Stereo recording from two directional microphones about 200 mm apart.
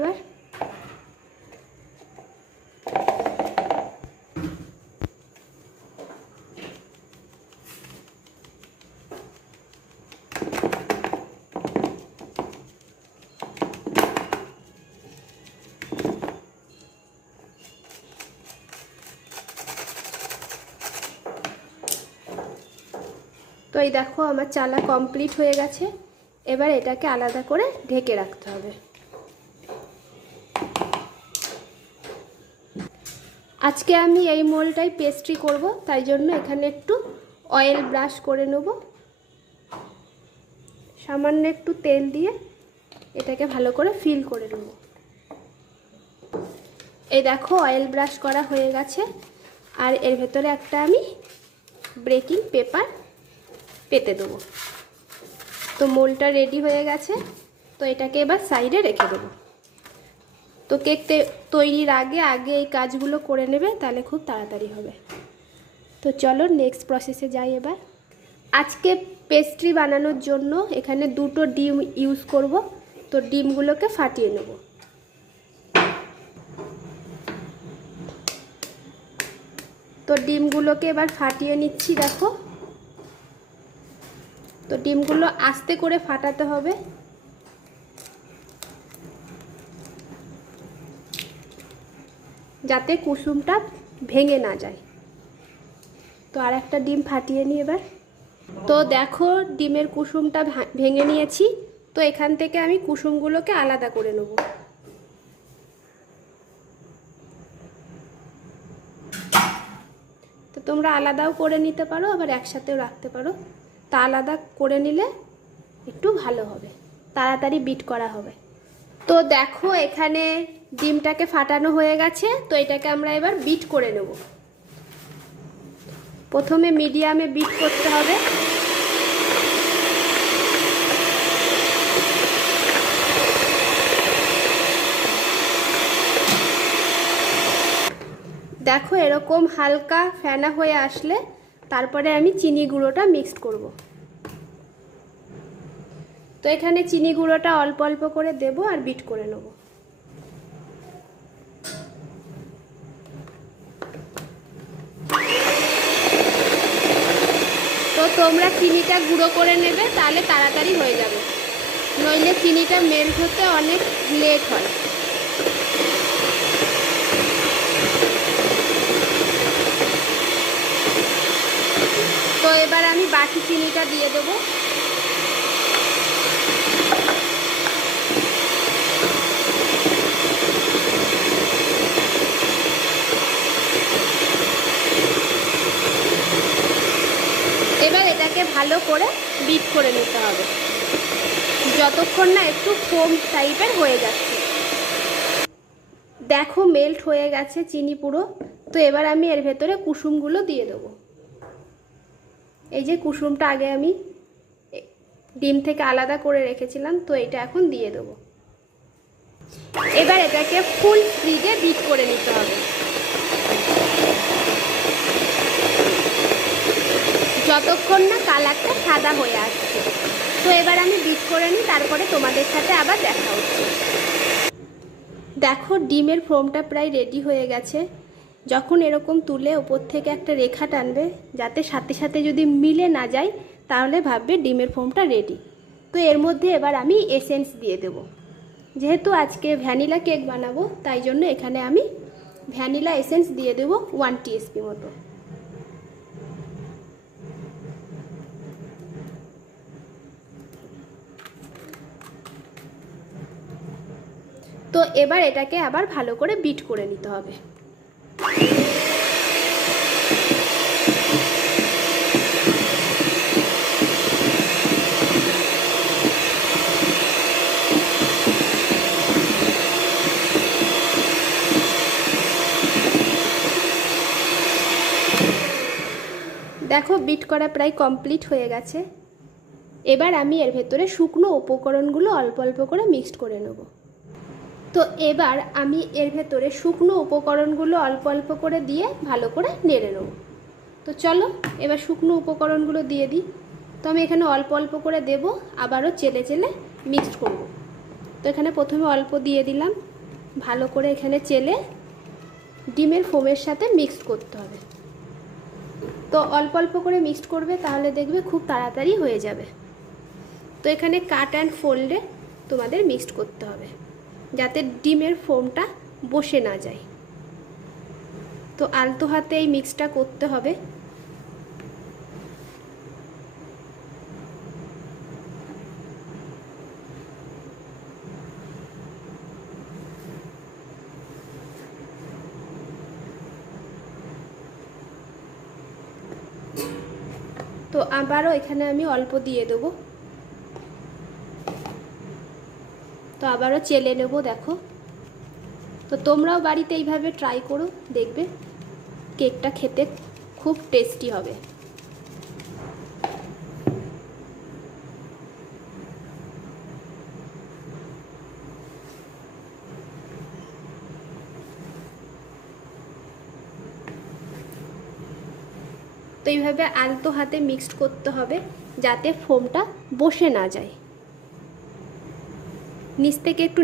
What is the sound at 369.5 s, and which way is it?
A woman's voice, 20° right (ahead or behind).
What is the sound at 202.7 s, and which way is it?
A woman's voice, 15° right (ahead or behind).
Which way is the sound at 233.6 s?
10° right (ahead or behind).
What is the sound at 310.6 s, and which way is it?
A woman's voice, 40° right (ahead or behind).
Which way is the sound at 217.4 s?
15° right (ahead or behind).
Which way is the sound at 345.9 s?
25° right (ahead or behind).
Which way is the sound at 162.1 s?
20° right (ahead or behind).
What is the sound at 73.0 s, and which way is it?
Speech, 20° right (ahead or behind).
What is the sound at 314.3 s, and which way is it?
A woman's voice, 40° right (ahead or behind).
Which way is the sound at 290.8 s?
20° right (ahead or behind).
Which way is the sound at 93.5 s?
10° right (ahead or behind).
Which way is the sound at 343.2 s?
30° right (ahead or behind).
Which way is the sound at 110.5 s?
35° right (ahead or behind).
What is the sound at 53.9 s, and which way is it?
A woman's voice, 30° right (ahead or behind).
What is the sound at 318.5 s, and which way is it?
A woman's voice, 40° right (ahead or behind).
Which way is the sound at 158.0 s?
10° right (ahead or behind).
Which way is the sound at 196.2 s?
10° right (ahead or behind).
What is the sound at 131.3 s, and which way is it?
Hair dryer, centre (ahead or behind).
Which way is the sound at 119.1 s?
15° right (ahead or behind).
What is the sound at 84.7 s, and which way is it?
Speech, 20° right (ahead or behind).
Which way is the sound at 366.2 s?
40° right (ahead or behind).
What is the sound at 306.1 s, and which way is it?
A woman's voice, 15° right (ahead or behind).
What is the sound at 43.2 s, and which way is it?
A woman's voice, 20° right (ahead or behind).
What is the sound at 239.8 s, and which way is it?
A woman's voice, 25° right (ahead or behind).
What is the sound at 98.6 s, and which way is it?
A woman's voice, 20° right (ahead or behind).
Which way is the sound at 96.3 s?
25° right (ahead or behind).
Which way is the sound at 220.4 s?
15° right (ahead or behind).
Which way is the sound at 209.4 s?
Centre (ahead or behind).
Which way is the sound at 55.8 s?
25° right (ahead or behind).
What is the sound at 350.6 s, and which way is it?
A woman's voice, 25° right (ahead or behind).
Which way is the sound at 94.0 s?
10° right (ahead or behind).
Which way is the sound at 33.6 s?
25° right (ahead or behind).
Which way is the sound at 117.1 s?
10° right (ahead or behind).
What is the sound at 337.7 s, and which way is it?
A woman's voice, 5° right (ahead or behind).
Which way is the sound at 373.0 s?
50° right (ahead or behind).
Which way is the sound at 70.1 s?
15° right (ahead or behind).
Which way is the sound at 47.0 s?
25° right (ahead or behind).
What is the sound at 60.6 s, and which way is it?
A woman's voice, 20° right (ahead or behind).